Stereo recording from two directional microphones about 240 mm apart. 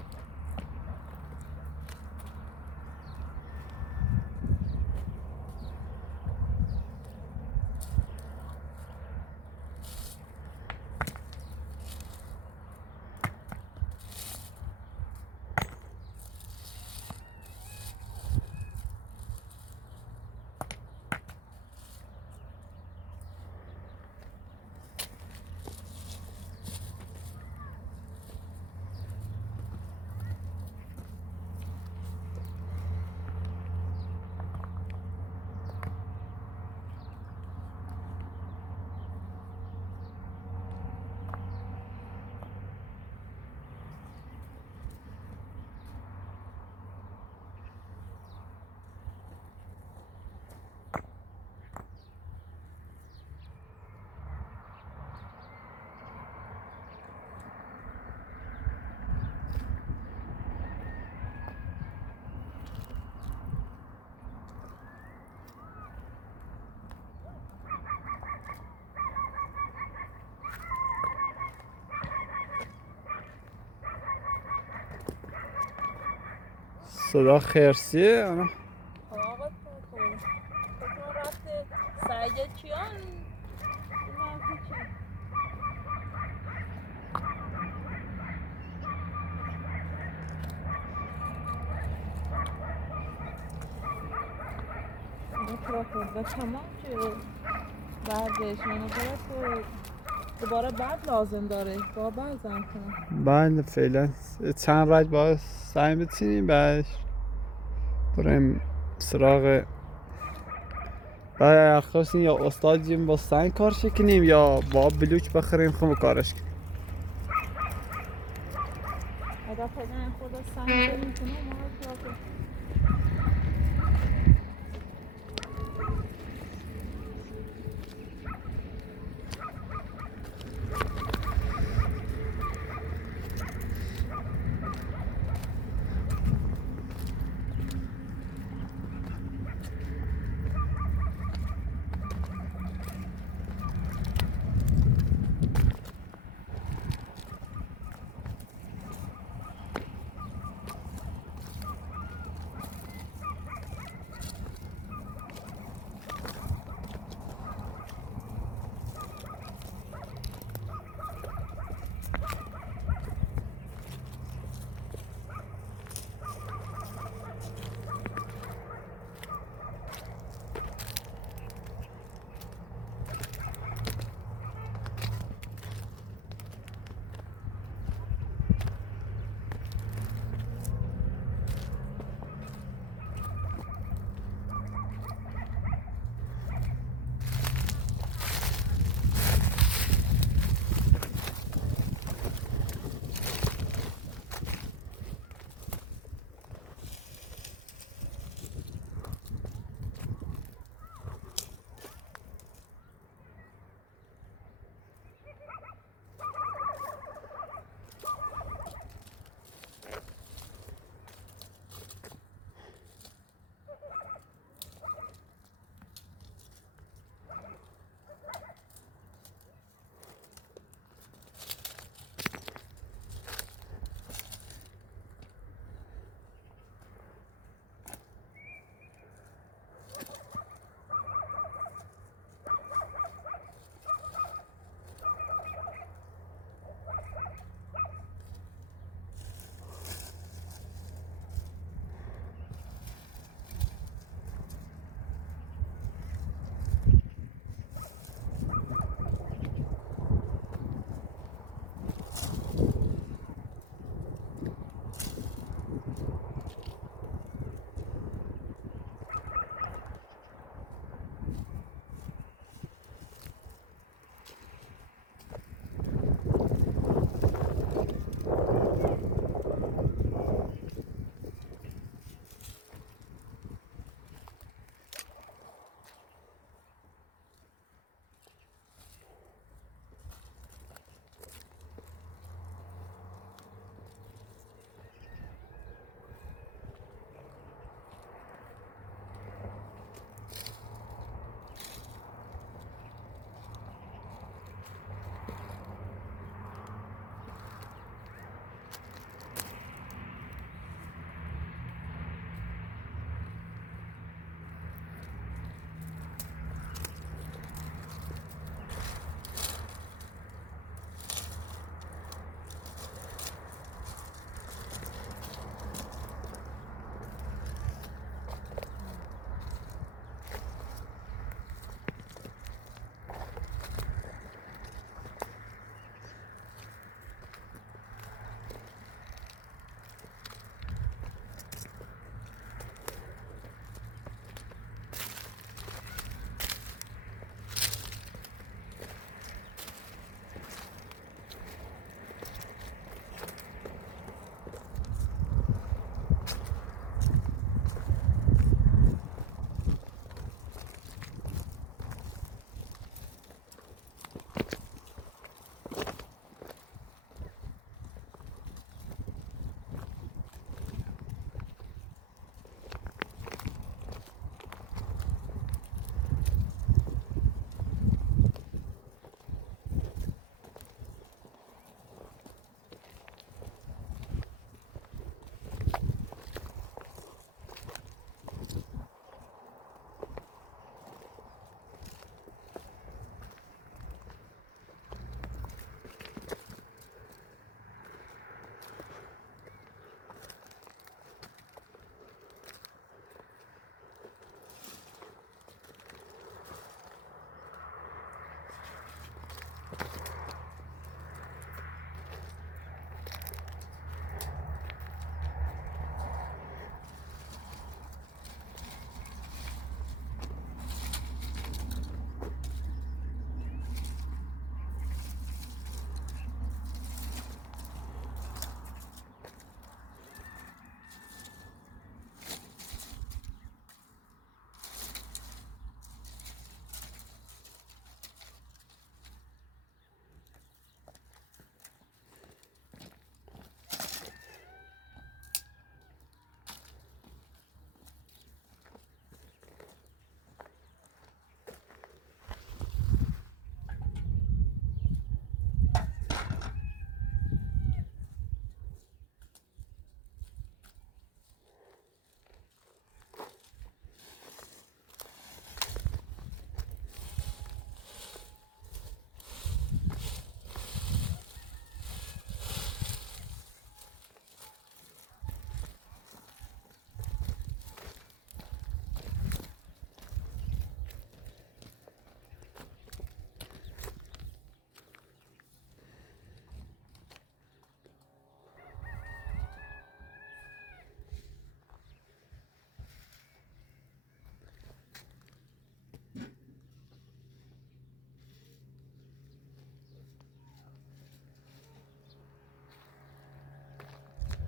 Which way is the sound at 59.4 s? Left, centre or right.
Right.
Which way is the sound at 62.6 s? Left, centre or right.
Centre.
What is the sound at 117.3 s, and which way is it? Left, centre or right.
Bow-wow, centre.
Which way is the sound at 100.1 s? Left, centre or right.
Centre.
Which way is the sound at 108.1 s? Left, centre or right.
Centre.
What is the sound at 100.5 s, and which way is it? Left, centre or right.
Speech, centre.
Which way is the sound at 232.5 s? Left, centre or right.
Left.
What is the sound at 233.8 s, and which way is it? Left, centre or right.
Bird, left.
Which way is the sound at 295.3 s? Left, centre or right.
Right.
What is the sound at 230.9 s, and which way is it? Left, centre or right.
Owl, left.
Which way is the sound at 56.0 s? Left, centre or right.
Centre.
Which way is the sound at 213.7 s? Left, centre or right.
Left.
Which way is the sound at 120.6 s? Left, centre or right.
Right.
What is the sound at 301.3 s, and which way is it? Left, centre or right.
Vehicle, right.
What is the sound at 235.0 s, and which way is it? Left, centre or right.
Chicken, left.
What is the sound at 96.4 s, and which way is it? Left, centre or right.
Speech, centre.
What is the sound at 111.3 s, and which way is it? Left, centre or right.
Speech, centre.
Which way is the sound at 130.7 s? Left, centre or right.
Centre.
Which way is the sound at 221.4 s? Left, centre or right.
Centre.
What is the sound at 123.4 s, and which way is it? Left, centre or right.
Horse, right.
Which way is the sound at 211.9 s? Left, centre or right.
Centre.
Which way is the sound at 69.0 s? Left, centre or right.
Left.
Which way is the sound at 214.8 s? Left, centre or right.
Left.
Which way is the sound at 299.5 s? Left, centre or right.
Right.